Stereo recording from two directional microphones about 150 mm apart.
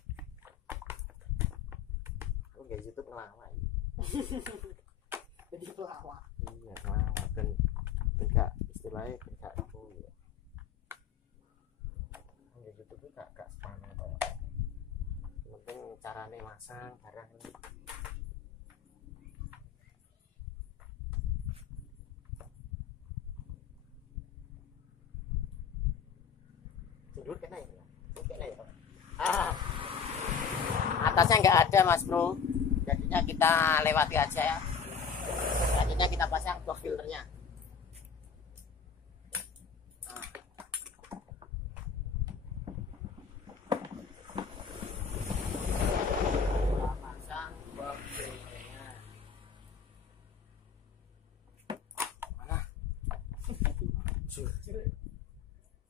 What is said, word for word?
Oke, okay, YouTube ngelawak. Jadi pelawak. Iya, ngelawak kan enggak istilahnya enggak itu ya. Nggak YouTube enggak enggak spam apa. Penting carane masang barang ini. Tidur kena ya? Kena ya? Ah, atasnya nggak ada mas bro, jadinya kita lewati aja ya. Selanjutnya kita pasang box filternya. Nah. Kita pasang box filternya. Mana? Jujur.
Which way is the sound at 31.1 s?
20° left (ahead or behind).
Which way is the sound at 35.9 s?
25° left (ahead or behind).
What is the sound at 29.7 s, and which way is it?
Vehicle, 35° right (ahead or behind).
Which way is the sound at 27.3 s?
5° left (ahead or behind).